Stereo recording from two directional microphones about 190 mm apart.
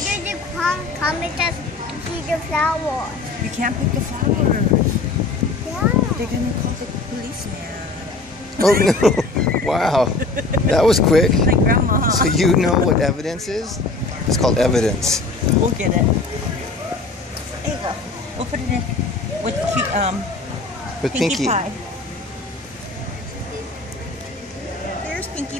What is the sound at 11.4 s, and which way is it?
Speech, 50° right (ahead or behind).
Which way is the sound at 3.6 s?
45° right (ahead or behind).